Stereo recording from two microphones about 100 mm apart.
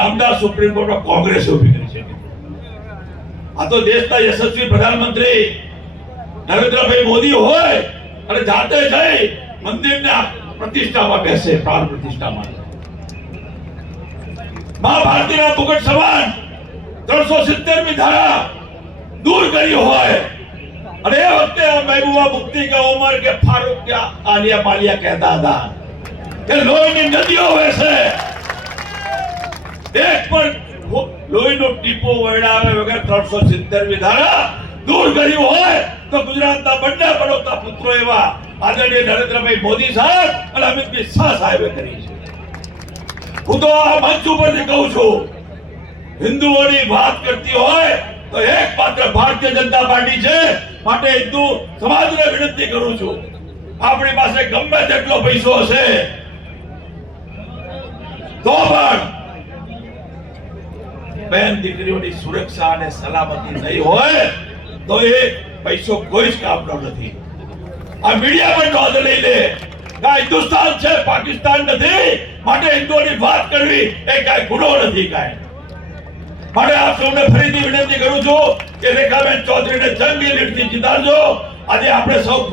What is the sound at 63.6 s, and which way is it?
A man's voice, 40° right (ahead or behind).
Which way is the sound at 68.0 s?
40° right (ahead or behind).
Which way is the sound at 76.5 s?
35° right (ahead or behind).